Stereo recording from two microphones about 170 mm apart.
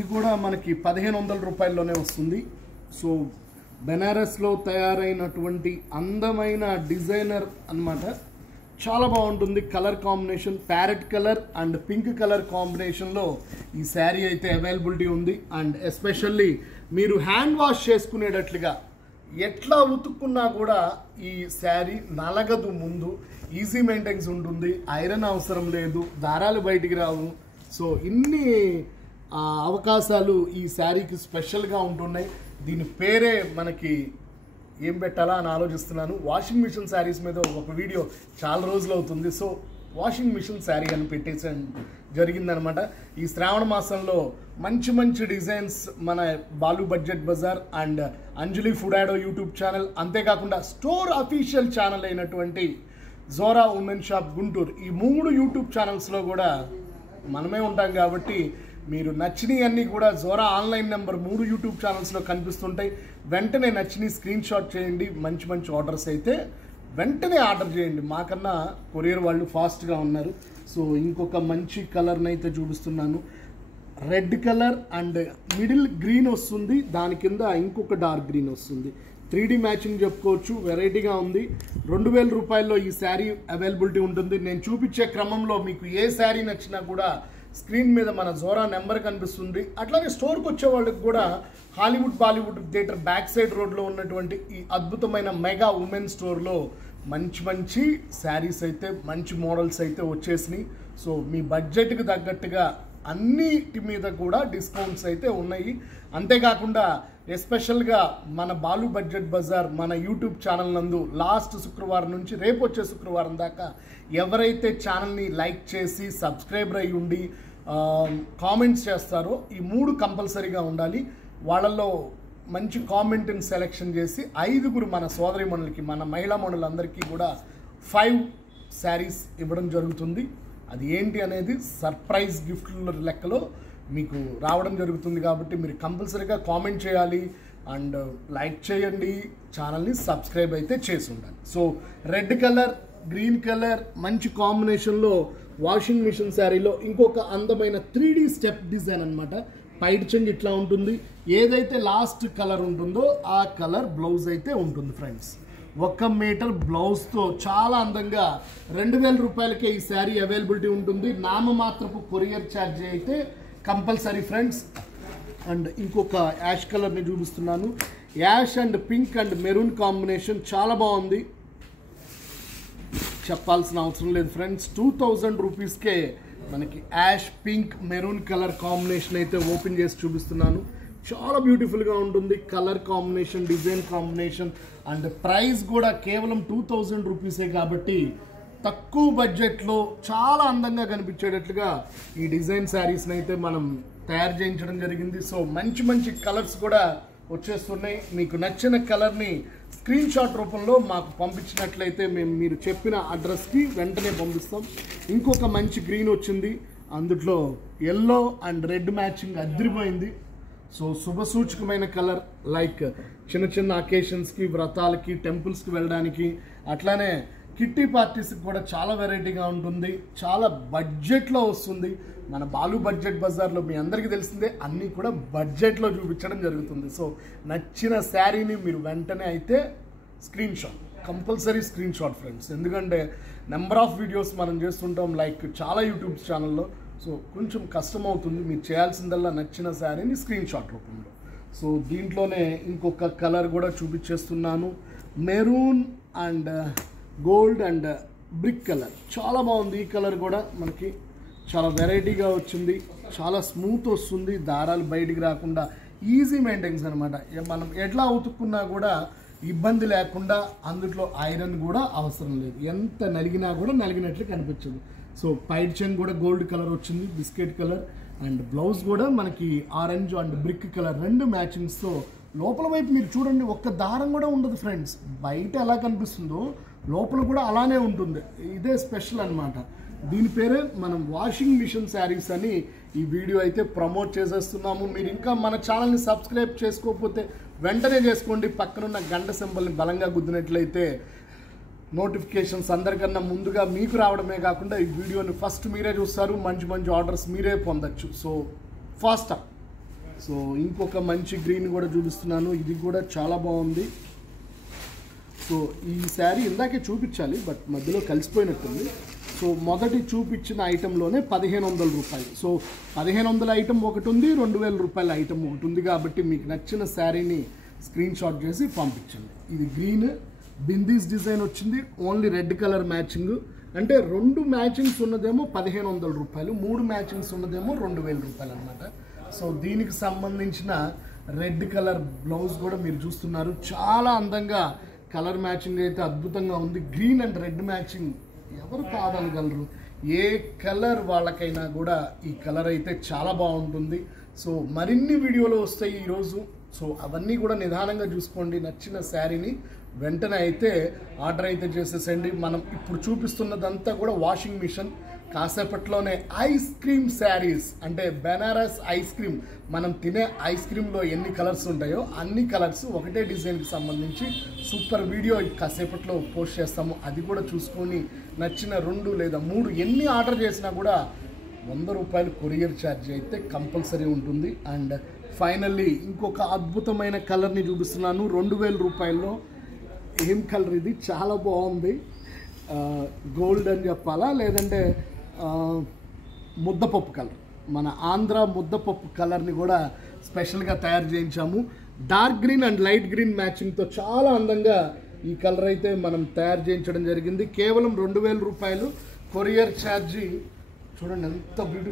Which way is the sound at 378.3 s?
Centre (ahead or behind).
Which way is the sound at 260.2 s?
15° right (ahead or behind).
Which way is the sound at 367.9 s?
5° left (ahead or behind).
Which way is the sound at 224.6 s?
5° left (ahead or behind).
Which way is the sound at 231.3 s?
5° right (ahead or behind).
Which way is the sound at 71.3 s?
Centre (ahead or behind).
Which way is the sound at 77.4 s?
5° right (ahead or behind).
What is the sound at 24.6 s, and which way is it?
Speech, 10° right (ahead or behind).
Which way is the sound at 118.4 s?
Centre (ahead or behind).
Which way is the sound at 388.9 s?
5° right (ahead or behind).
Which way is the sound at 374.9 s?
Centre (ahead or behind).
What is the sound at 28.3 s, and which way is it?
Speech, 20° right (ahead or behind).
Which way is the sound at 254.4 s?
10° right (ahead or behind).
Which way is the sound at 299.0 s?
Centre (ahead or behind).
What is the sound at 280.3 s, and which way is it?
A woman's voice, 5° right (ahead or behind).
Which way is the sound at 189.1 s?
25° right (ahead or behind).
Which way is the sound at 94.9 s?
Centre (ahead or behind).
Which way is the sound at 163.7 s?
5° right (ahead or behind).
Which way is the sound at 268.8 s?
20° right (ahead or behind).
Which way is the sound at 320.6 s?
25° right (ahead or behind).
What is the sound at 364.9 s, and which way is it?
A man's voice, centre (ahead or behind).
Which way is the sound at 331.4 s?
15° right (ahead or behind).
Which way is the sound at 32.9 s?
10° right (ahead or behind).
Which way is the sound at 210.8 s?
25° right (ahead or behind).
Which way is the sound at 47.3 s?
Centre (ahead or behind).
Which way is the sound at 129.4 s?
Centre (ahead or behind).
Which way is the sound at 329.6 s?
5° right (ahead or behind).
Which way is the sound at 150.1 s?
25° right (ahead or behind).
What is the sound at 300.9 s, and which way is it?
A man's voice, 5° left (ahead or behind).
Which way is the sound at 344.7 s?
Centre (ahead or behind).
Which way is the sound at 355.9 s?
5° left (ahead or behind).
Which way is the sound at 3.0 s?
5° right (ahead or behind).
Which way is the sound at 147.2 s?
35° right (ahead or behind).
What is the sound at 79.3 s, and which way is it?
A man's voice, 5° right (ahead or behind).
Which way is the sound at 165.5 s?
Centre (ahead or behind).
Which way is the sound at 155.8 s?
15° right (ahead or behind).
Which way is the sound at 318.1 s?
15° right (ahead or behind).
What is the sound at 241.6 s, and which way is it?
Speech, centre (ahead or behind).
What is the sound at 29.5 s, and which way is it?
Speech, 35° right (ahead or behind).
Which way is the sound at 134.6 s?
Centre (ahead or behind).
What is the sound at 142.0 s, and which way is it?
A man's voice, centre (ahead or behind).